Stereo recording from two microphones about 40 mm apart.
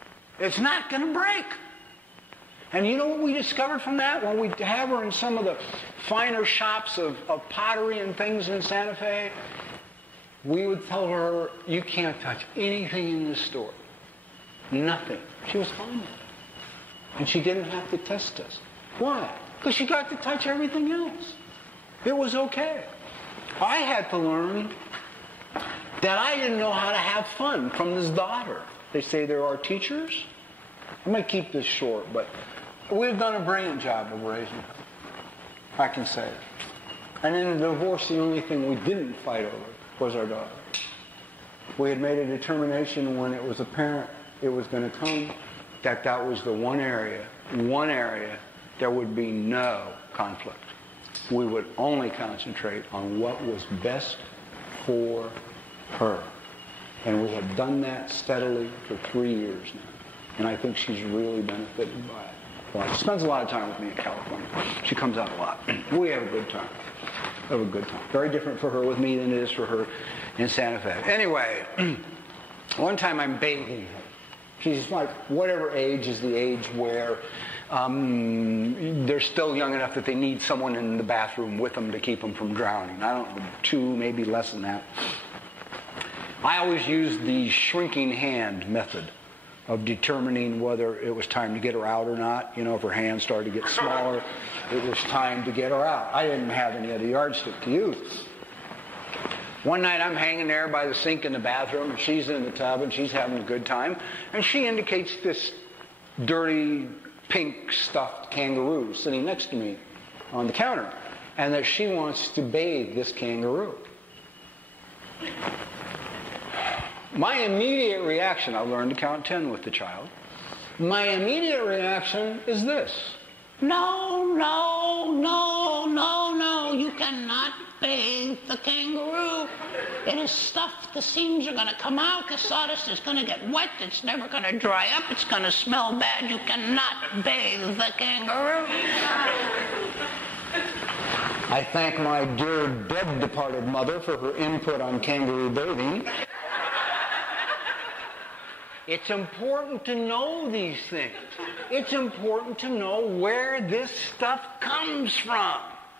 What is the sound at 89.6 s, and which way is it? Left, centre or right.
Speech, left.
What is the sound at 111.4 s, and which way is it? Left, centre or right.
Speech, left.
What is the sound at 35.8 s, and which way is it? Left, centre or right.
Speech, left.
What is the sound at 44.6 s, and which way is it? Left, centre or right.
A man's voice, left.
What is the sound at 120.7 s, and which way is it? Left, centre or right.
Speech, left.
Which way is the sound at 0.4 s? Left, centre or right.
Left.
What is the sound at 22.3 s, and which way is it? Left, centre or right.
Speech, left.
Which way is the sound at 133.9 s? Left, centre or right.
Left.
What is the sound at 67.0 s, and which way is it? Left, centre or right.
Speech, left.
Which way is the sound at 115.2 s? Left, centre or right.
Left.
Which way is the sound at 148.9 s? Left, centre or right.
Left.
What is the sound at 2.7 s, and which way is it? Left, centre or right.
A man's voice, left.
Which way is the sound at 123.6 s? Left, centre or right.
Left.